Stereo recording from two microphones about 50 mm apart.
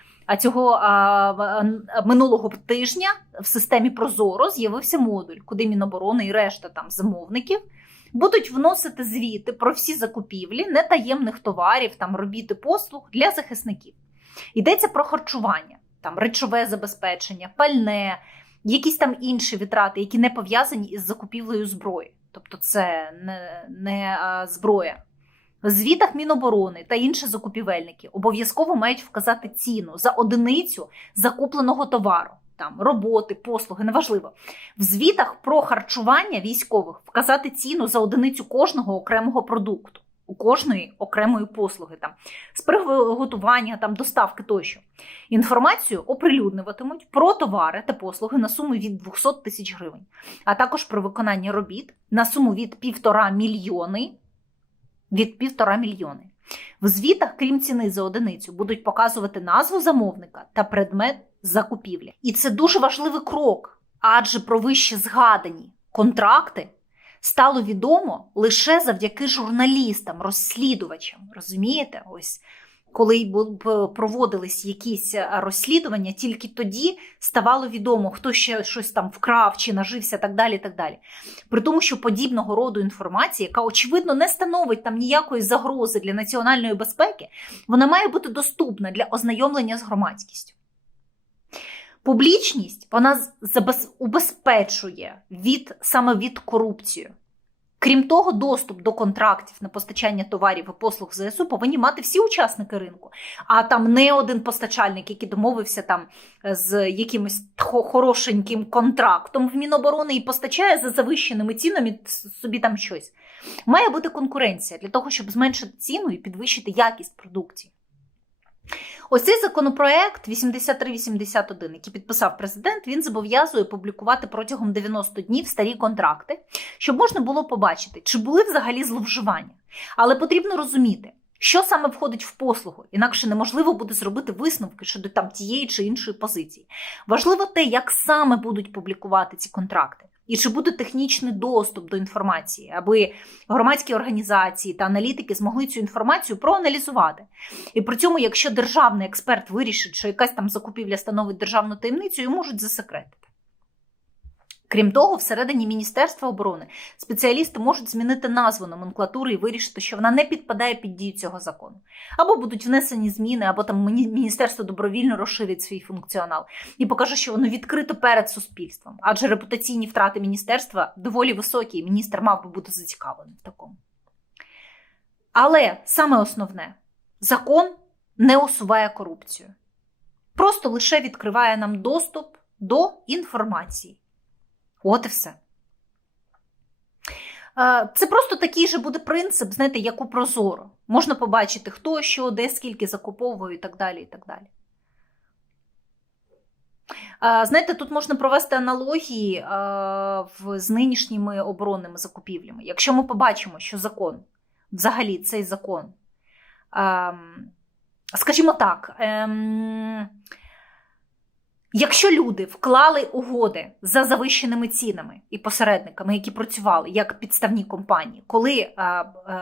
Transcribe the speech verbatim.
цього а, минулого тижня в системі Прозоро з'явився модуль, куди Міноборони і решта там замовників будуть вносити звіти про всі закупівлі нетаємних товарів, там, робіт і послуг для захисників. Йдеться про харчування, там, речове забезпечення, пальне, якісь там інші витрати, які не пов'язані із закупівлею зброї. Тобто це не, не а, зброя. В звітах Міноборони та інші закупівельники обов'язково мають вказати ціну за одиницю закупленого товару. Там, роботи, послуги, неважливо. В звітах про харчування військових вказати ціну за одиницю кожного окремого продукту, у кожної окремої послуги, там, з приготування, там, доставки тощо. Інформацію оприлюднюватимуть про товари та послуги на суму від двохсот тисяч гривень, а також про виконання робіт на суму від півтора мільйони, від півтора мільйони. В звітах, крім ціни за одиницю, будуть показувати назву замовника та предмет закупівлі. І це дуже важливий крок, адже про вище згадані контракти стало відомо лише завдяки журналістам, розслідувачам. Розумієте? Ось коли проводились якісь розслідування, тільки тоді ставало відомо, хто ще щось там вкрав чи нажився, так далі, так далі. При тому, що подібного роду інформація, яка, очевидно, не становить там ніякої загрози для національної безпеки, вона має бути доступна для ознайомлення з громадськістю. Публічність, вона убезпечує від, саме від корупції. Крім того, доступ до контрактів на постачання товарів і послуг ЗСУ повинні мати всі учасники ринку. А там не один постачальник, який домовився там з якимось хорошеньким контрактом в Міноборони і постачає за завищеними цінами собі там щось. Має бути конкуренція для того, щоб зменшити ціну і підвищити якість продукції. Ось цей законопроект вісімдесят три вісімдесят один, який підписав президент, він зобов'язує публікувати протягом дев'яноста днів старі контракти, щоб можна було побачити, чи були взагалі зловживання. Але потрібно розуміти, що саме входить в послугу, інакше неможливо буде зробити висновки щодо там тієї чи іншої позиції. Важливо те, як саме будуть публікувати ці контракти. І чи буде технічний доступ до інформації, аби громадські організації та аналітики змогли цю інформацію проаналізувати. І при цьому, якщо державний експерт вирішить, що якась там закупівля становить державну таємницю, її можуть засекретити. Крім того, всередині Міністерства оборони спеціалісти можуть змінити назву номенклатури і вирішити, що вона не підпадає під дію цього закону. Або будуть внесені зміни, або там Міністерство добровільно розширить свій функціонал і покаже, що воно відкрито перед суспільством. Адже репутаційні втрати міністерства доволі високі, і міністр мав би бути зацікавлений в такому. Але саме основне, закон не усуває корупцію. Просто лише відкриває нам доступ до інформації. От і все. Це просто такий же буде принцип, знаєте, як у Прозоро. Можна побачити, хто, що, де, скільки закуповує і так далі, і так далі. Знаєте, тут можна провести аналогії з нинішніми оборонними закупівлями. Якщо ми побачимо, що закон, взагалі цей закон, скажімо так, якщо люди вклали угоди за завищеними цінами і посередниками, які працювали як підставні компанії, коли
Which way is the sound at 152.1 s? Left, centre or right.
Right.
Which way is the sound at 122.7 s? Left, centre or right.
Right.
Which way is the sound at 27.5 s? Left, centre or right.
Centre.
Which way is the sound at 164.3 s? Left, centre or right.
Right.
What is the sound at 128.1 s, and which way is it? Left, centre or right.
Speech, right.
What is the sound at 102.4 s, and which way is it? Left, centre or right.
Speech, right.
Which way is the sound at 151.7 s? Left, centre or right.
Right.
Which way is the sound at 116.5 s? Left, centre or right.
Right.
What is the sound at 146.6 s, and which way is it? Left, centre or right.
Speech, right.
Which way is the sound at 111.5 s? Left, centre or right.
Right.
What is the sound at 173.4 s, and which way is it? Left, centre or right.
Speech, right.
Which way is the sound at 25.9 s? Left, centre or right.
Right.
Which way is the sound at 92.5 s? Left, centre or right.
Right.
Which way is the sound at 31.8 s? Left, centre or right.
Centre.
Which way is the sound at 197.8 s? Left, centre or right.
Right.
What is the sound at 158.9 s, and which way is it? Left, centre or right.
Speech, right.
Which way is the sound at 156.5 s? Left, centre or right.
Right.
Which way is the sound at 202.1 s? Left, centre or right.
Right.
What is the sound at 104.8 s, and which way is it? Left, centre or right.
Speech, right.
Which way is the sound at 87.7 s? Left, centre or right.
Right.